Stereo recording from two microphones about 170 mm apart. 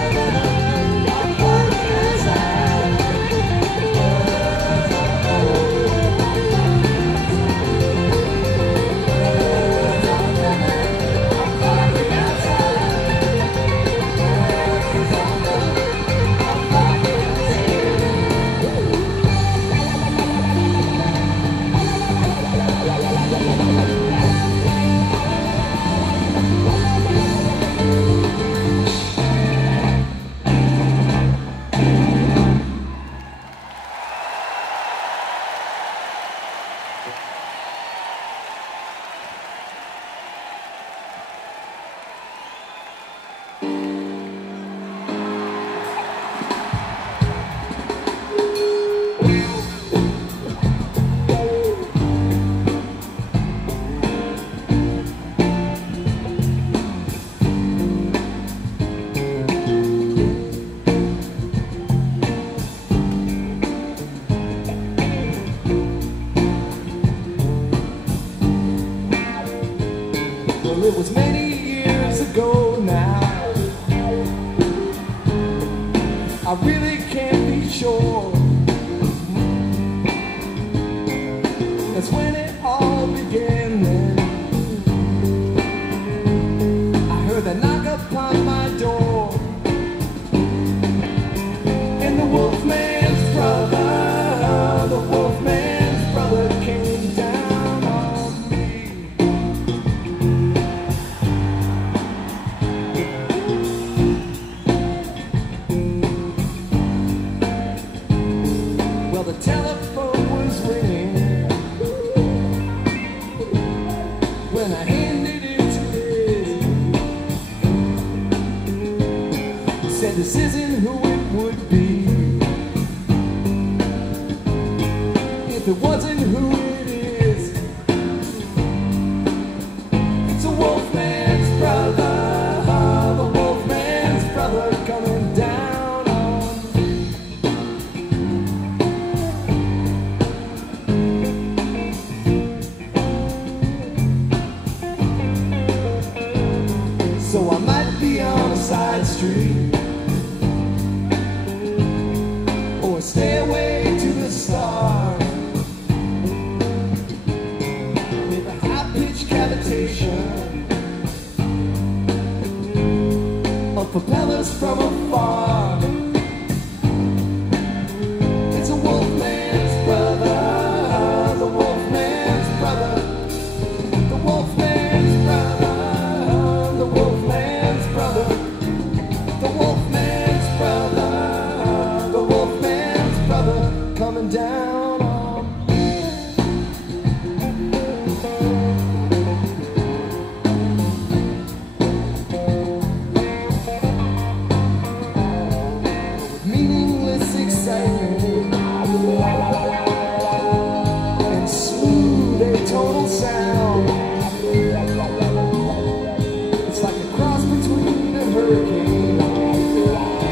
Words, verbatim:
It was many years ago now. I really can't be sure. That's when it all began then. I heard a knock upon my door, and the Wolfman's brother, the Wolfman's brother came down on me. The telephone was ringing when I handed it to him. Said this isn't who it would be if it wasn't who it is. It's a Wolfman's brother, the Wolfman's brother coming down. So I might be on a side street or a stairway to the stars with a high-pitched cavitation of propellers from afar. It's a Wolfman's brother, the Wolfman's brother, the Wolfman's brother. The Wolfman's brother, the Wolfman's brother, the Wolfman's brother coming down on me. With meaningless excitement and smooth atonal sound, it's like a cross between a hurricane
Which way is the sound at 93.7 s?
35° left (ahead or behind).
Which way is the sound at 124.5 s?
35° left (ahead or behind).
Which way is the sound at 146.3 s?
35° left (ahead or behind).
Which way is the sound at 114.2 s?
30° left (ahead or behind).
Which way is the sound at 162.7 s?
35° left (ahead or behind).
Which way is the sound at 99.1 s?
35° left (ahead or behind).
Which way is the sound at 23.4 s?
30° left (ahead or behind).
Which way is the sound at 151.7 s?
35° left (ahead or behind).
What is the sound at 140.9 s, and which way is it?
Music, 35° left (ahead or behind).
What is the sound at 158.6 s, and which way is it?
Music, 35° left (ahead or behind).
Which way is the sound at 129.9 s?
35° left (ahead or behind).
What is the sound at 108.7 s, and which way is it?
Music, 30° left (ahead or behind).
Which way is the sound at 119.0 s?
35° left (ahead or behind).